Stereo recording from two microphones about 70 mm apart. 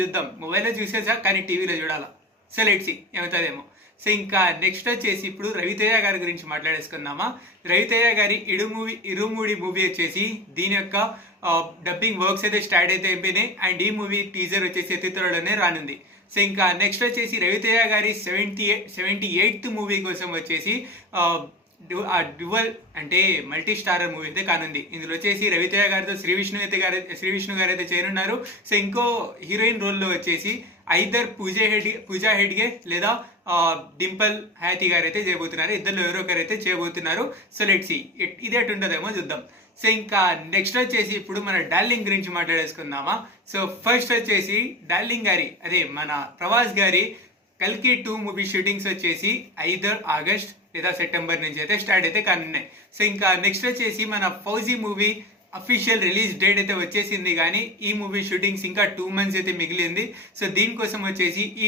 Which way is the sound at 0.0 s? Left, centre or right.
Right.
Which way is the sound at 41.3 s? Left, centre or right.
Right.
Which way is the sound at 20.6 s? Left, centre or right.
Right.